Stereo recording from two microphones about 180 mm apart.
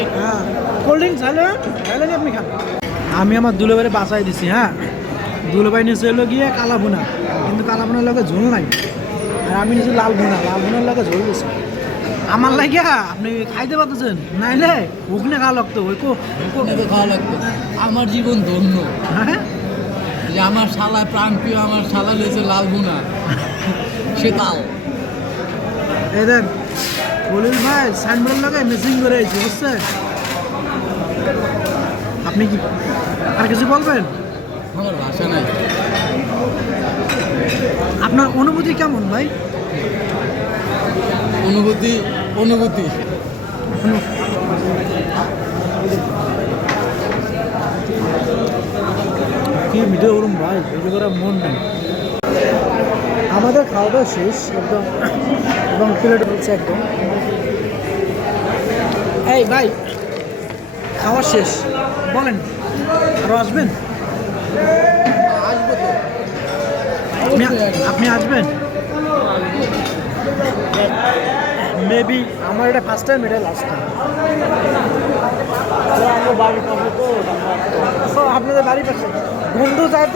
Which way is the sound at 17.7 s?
45° right (ahead or behind).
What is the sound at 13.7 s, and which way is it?
Speech, 15° left (ahead or behind).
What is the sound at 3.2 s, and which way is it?
Speech, 5° right (ahead or behind).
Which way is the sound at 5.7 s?
Centre (ahead or behind).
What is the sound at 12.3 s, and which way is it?
Speech, centre (ahead or behind).